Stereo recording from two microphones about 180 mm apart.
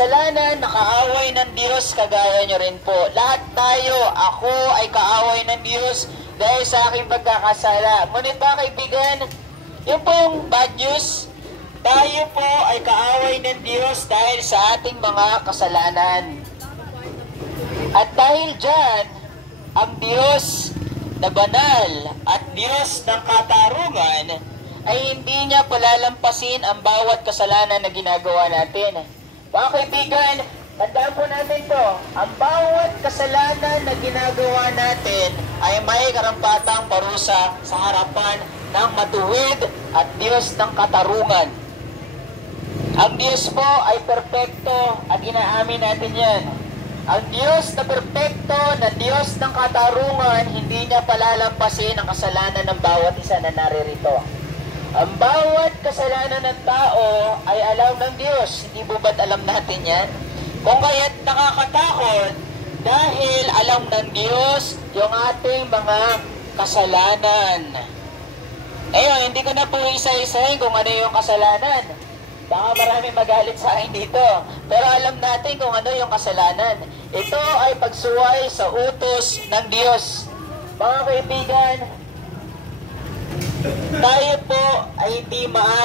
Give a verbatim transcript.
Kasalanan, nakaaway ng Diyos, kagaya nyo rin po. Lahat tayo, ako ay kaaway ng Diyos dahil sa aking pagkakasala. Ngunit ba kaibigan, yung pong bad news, tayo po ay kaaway ng Diyos dahil sa ating mga kasalanan. At dahil dyan, ang Diyos na banal at Diyos ng katarungan ay hindi niya palalampasin ang bawat kasalanan na ginagawa natin. Mga kaibigan, tandaan po natin to, ang bawat kasalanan na ginagawa natin ay may karampatang parusa sa harapan ng matuwid at Diyos ng katarungan. Ang Diyos po ay perpekto at inaamin natin yan. Ang Diyos na perpekto, na Diyos ng katarungan, hindi niya palalampasin ang kasalanan ng bawat isa na naririto. Ang bawat kasalanan ng tao ay alam ng Diyos. Hindi po ba't alam natin yan? Kung kaya't nakakatakot dahil alam ng Diyos yung ating mga kasalanan. Ngayon, hindi ko na po isa-isahin kung ano yung kasalanan. Baka marami magalit sa akin dito. Pero alam natin kung ano yung kasalanan. Ito ay pagsuway sa utos ng Diyos. Mga kaibigan, tayo po ay hindi maaari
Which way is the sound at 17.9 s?
25° right (ahead or behind).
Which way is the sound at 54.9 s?
25° right (ahead or behind).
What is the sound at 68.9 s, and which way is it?
A woman's voice, 30° right (ahead or behind).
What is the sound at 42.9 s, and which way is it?
Speech, 30° right (ahead or behind).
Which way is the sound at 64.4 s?
30° right (ahead or behind).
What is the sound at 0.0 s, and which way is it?
Speech, 25° right (ahead or behind).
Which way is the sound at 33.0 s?
20° right (ahead or behind).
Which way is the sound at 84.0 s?
30° right (ahead or behind).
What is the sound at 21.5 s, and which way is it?
Speech, 30° right (ahead or behind).